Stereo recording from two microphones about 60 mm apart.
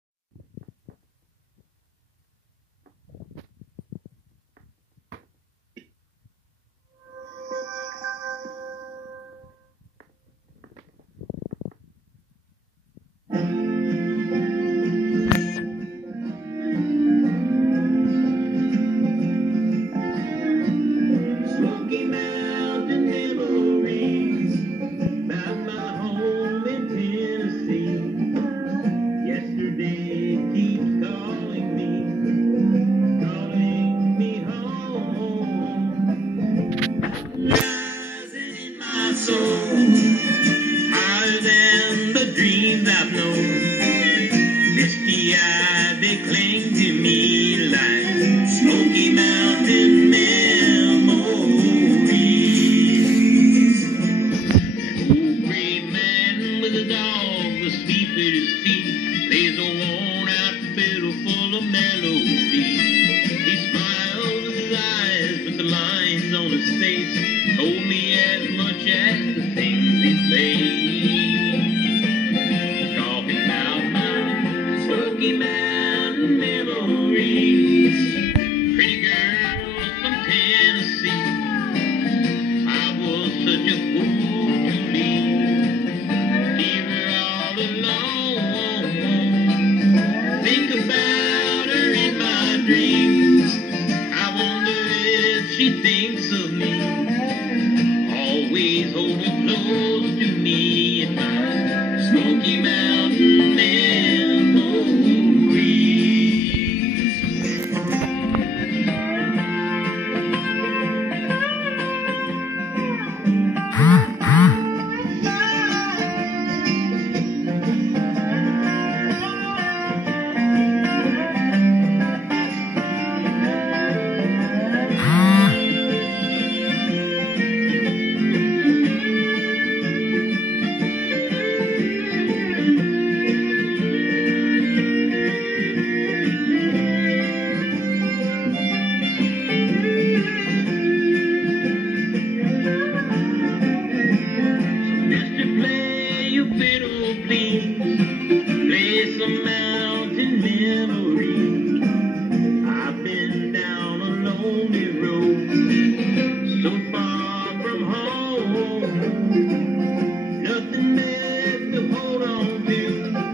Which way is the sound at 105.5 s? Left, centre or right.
Right.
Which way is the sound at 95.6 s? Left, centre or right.
Centre.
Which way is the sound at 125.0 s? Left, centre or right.
Left.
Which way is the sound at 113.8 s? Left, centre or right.
Left.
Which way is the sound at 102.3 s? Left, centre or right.
Centre.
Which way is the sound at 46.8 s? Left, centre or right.
Right.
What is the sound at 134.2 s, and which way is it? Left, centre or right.
Music, right.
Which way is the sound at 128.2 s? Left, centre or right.
Right.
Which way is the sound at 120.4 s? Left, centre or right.
Right.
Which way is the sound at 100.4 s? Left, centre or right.
Centre.